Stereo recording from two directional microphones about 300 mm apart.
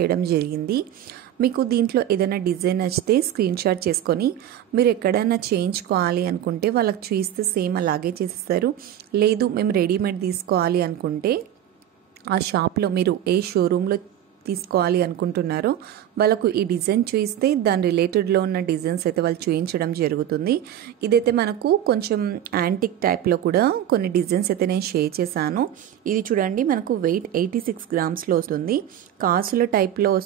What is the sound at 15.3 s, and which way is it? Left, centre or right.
A woman's voice, right.